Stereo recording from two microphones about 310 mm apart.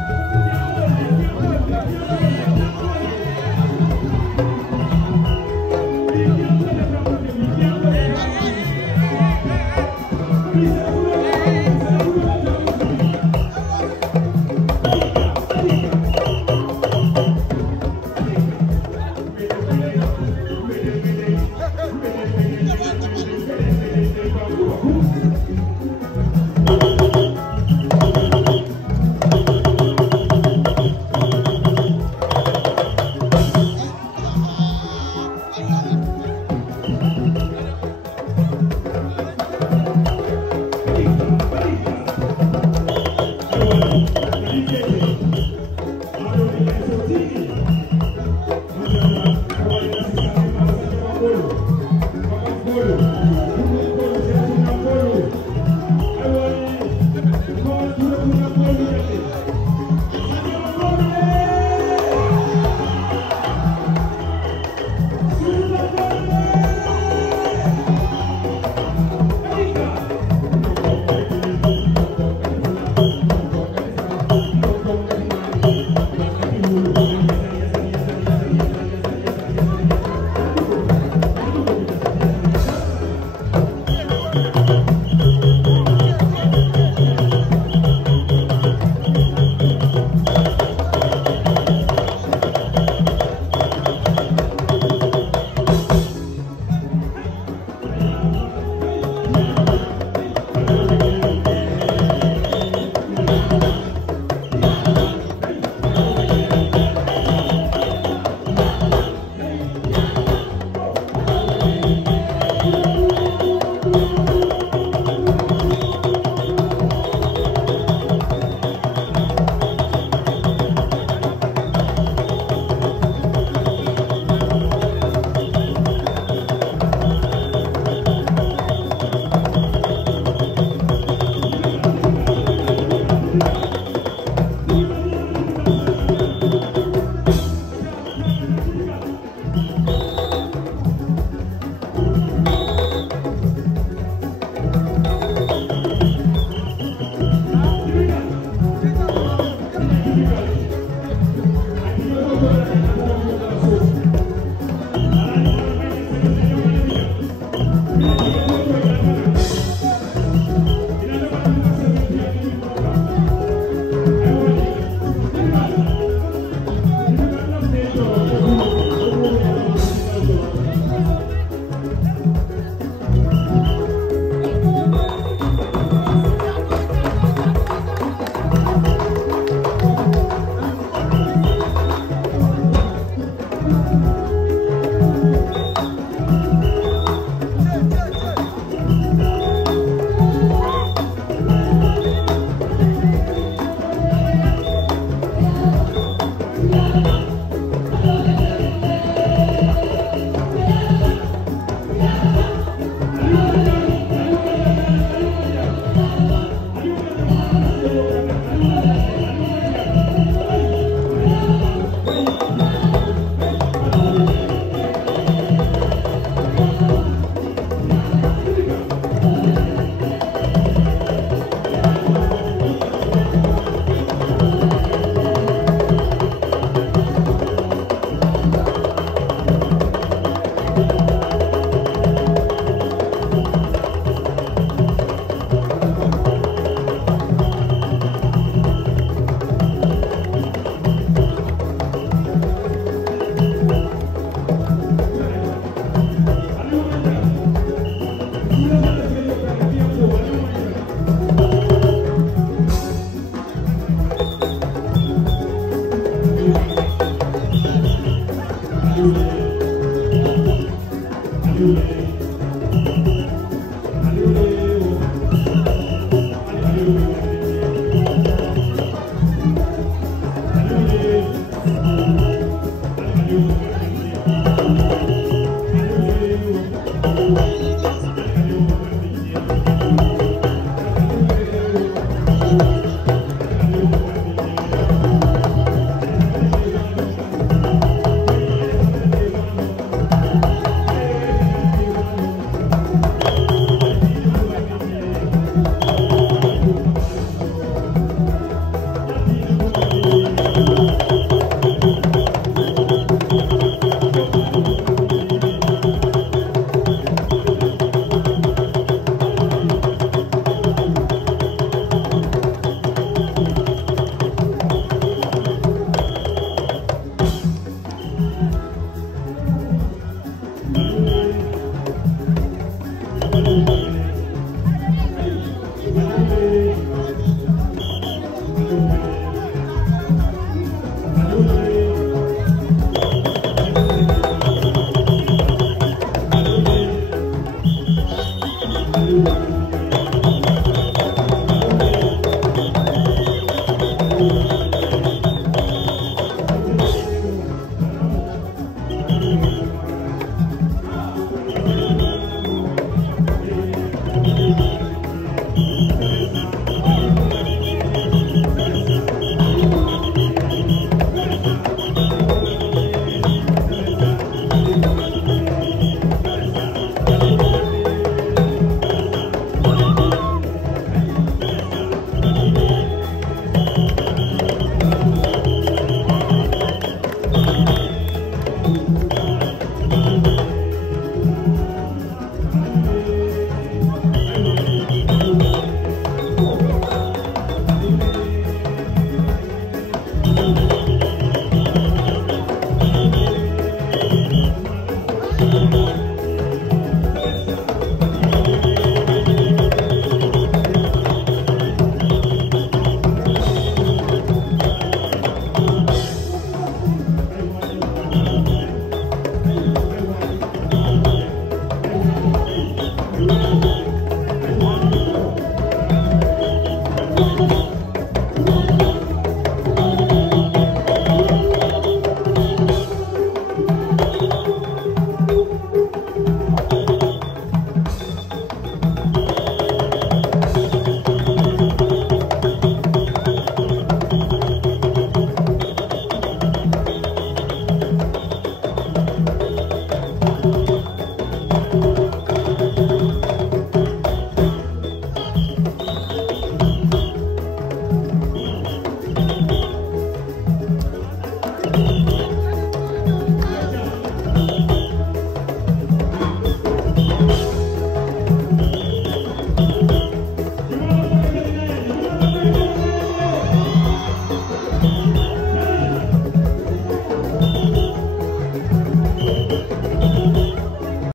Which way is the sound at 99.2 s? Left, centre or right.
Centre.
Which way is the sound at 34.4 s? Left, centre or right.
Right.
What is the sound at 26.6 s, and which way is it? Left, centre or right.
Music, centre.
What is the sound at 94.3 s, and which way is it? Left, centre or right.
Music, centre.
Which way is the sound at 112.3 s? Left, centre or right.
Centre.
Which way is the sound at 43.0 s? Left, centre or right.
Centre.